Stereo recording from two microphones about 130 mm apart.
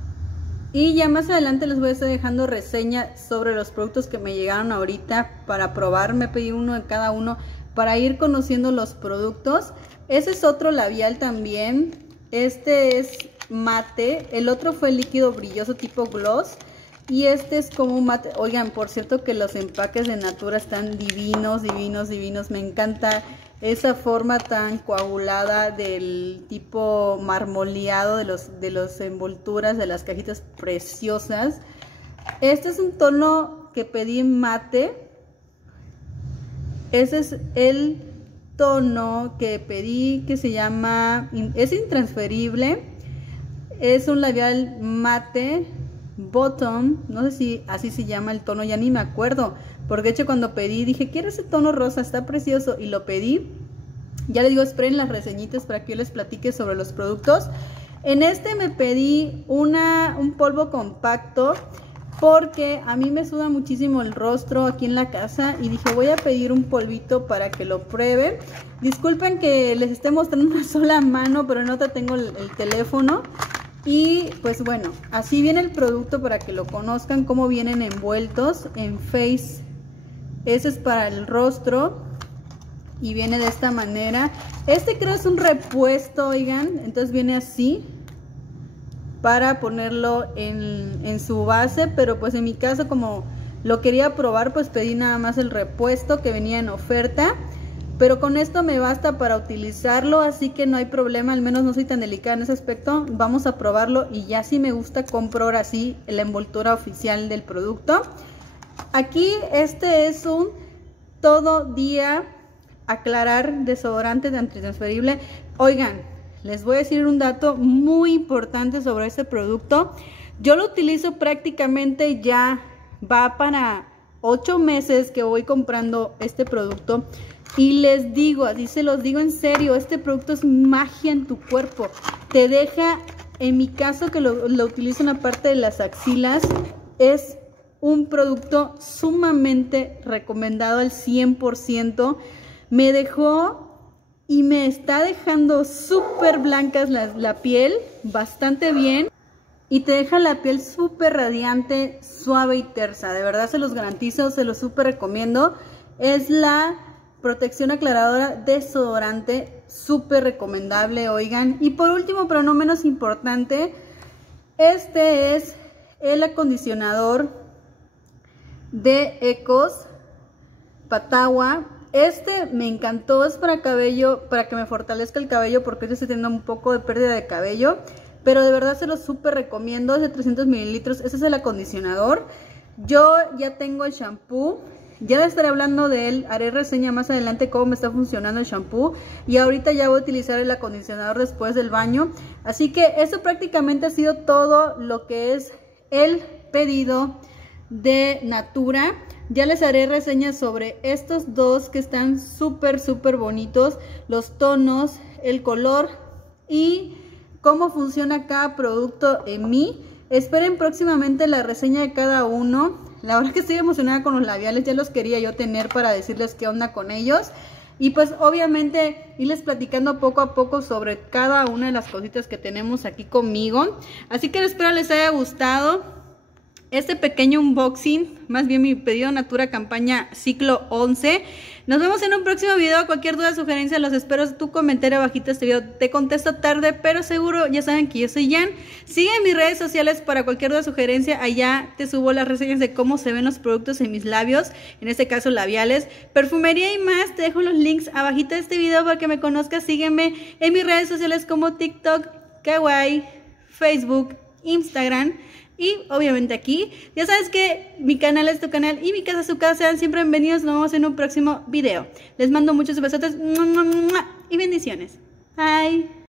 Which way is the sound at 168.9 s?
15° left (ahead or behind).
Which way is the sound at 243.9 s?
Centre (ahead or behind).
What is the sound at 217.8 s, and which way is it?
A woman's voice, 20° left (ahead or behind).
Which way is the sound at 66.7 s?
25° left (ahead or behind).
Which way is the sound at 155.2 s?
20° left (ahead or behind).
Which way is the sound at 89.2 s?
25° left (ahead or behind).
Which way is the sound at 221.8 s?
15° left (ahead or behind).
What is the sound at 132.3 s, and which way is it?
A woman's voice, 35° left (ahead or behind).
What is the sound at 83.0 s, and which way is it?
A woman's voice, 25° left (ahead or behind).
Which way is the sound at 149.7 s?
20° left (ahead or behind).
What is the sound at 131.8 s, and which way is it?
Speech, 5° right (ahead or behind).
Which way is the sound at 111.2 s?
30° left (ahead or behind).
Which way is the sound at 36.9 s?
25° left (ahead or behind).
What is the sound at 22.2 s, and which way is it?
A woman's voice, 25° left (ahead or behind).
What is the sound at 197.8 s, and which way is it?
A woman's voice, 45° left (ahead or behind).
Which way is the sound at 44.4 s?
30° left (ahead or behind).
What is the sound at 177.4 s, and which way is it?
A woman's voice, 25° left (ahead or behind).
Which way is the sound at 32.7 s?
25° left (ahead or behind).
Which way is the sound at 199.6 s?
45° left (ahead or behind).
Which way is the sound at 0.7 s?
30° left (ahead or behind).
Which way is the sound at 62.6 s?
30° left (ahead or behind).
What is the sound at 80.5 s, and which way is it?
A woman's voice, 25° left (ahead or behind).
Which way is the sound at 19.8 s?
40° left (ahead or behind).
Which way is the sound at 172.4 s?
15° left (ahead or behind).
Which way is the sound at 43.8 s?
30° left (ahead or behind).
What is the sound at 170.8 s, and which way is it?
A woman's voice, 15° left (ahead or behind).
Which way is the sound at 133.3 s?
30° left (ahead or behind).